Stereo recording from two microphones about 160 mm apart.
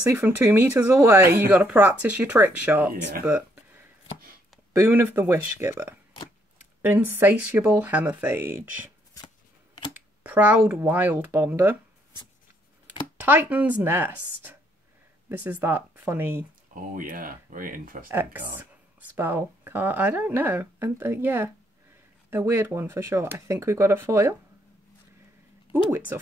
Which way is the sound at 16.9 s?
60° right (ahead or behind).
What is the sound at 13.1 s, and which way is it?
Speech, 15° right (ahead or behind).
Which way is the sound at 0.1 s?
10° right (ahead or behind).